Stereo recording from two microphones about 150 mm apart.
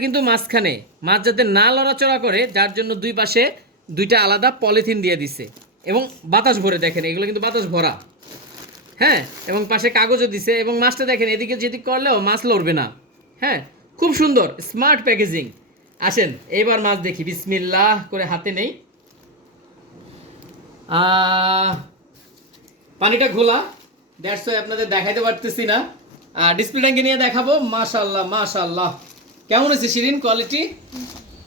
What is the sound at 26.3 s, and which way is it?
A man's voice, 45° right (ahead or behind).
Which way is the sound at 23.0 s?
45° right (ahead or behind).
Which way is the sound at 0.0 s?
90° right.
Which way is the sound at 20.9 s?
35° right (ahead or behind).